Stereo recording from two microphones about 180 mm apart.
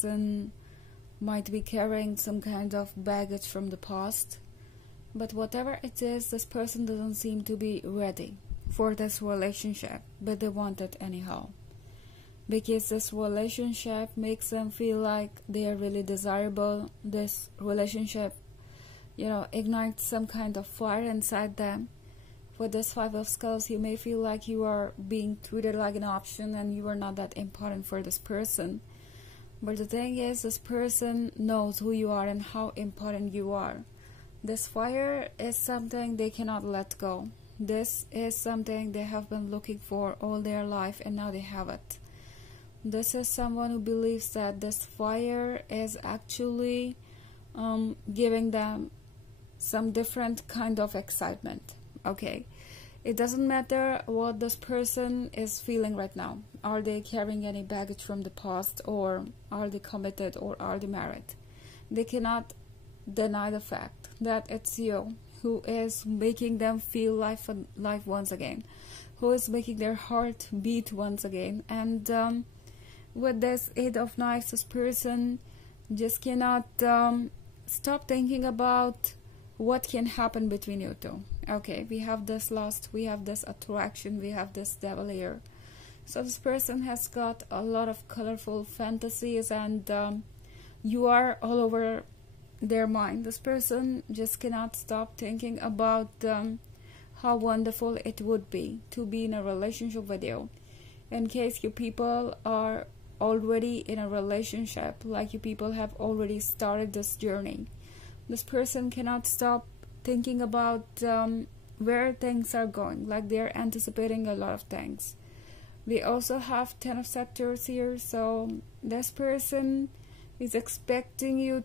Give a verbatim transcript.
person might be carrying some kind of baggage from the past, but whatever it is, this person doesn't seem to be ready for this relationship, but they want it anyhow, because this relationship makes them feel like they are really desirable. This relationship, you know, ignites some kind of fire inside them. With this Five of Skulls, you may feel like you are being treated like an option and you are not that important for this person. But the thing is, this person knows who you are and how important you are. This fire is something they cannot let go. This is something they have been looking for all their life, and now they have it. This is someone who believes that this fire is actually um, giving them some different kind of excitement. Okay, it doesn't matter what this person is feeling right now. Are they carrying any baggage from the past, or are they committed, or are they married? They cannot deny the fact that it's you who is making them feel life life once again, who is making their heart beat once again. And um, with this Eight of Knives, this person just cannot um, stop thinking about what can happen between you two. Okay, we have this lust, we have this attraction, we have this devil here. So this person has got a lot of colorful fantasies, and um, you are all over their mind. This person just cannot stop thinking about um, how wonderful it would be to be in a relationship with you. In case you people are already in a relationship, like you people have already started this journey, this person cannot stop thinking about um, where things are going, like they're anticipating a lot of things. We also have Ten of Scepters here, so this person is expecting you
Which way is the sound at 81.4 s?
45° left (ahead or behind).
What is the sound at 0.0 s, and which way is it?
A woman's voice, 40° left (ahead or behind).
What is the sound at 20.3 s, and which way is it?
A woman's voice, 30° left (ahead or behind).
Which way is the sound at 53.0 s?
45° left (ahead or behind).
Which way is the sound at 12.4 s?
35° left (ahead or behind).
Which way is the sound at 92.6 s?
50° left (ahead or behind).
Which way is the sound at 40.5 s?
45° left (ahead or behind).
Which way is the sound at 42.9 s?
40° left (ahead or behind).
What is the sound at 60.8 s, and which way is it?
A woman's voice, 35° left (ahead or behind).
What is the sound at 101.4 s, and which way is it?
A woman's voice, 40° left (ahead or behind).